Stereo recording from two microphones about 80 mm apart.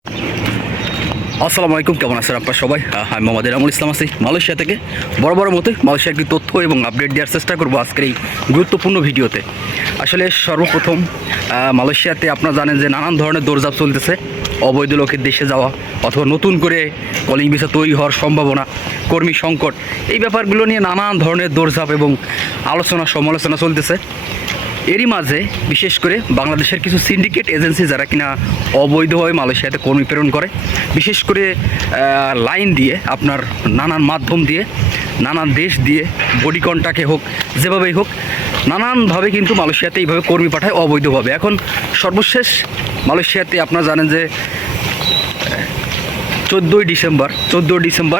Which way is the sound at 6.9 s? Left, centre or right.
Centre.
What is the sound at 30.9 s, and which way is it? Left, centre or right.
Speech, left.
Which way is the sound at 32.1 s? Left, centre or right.
Left.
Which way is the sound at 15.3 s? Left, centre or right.
Left.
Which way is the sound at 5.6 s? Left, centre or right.
Left.